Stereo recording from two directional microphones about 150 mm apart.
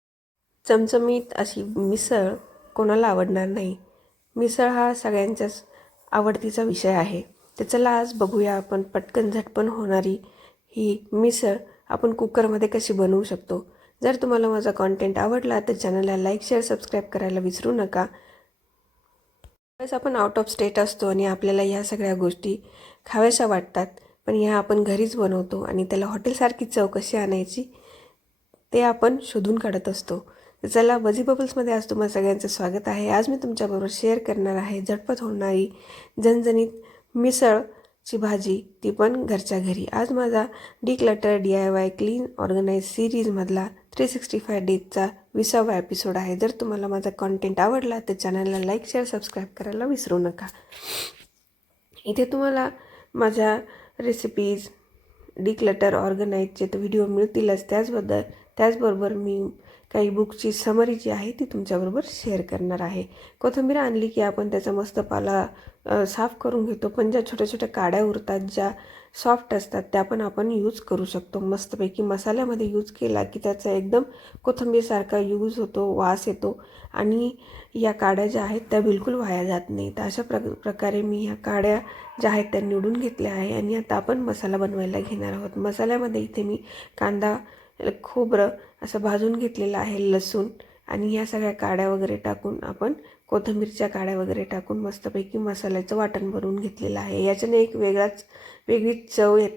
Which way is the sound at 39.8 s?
Centre (ahead or behind).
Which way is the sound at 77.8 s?
25° right (ahead or behind).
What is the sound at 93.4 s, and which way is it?
A woman's voice, 30° right (ahead or behind).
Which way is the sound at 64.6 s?
5° right (ahead or behind).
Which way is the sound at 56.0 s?
20° right (ahead or behind).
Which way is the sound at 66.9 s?
25° right (ahead or behind).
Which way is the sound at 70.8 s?
Centre (ahead or behind).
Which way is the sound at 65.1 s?
25° right (ahead or behind).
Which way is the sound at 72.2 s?
25° right (ahead or behind).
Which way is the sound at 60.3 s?
30° right (ahead or behind).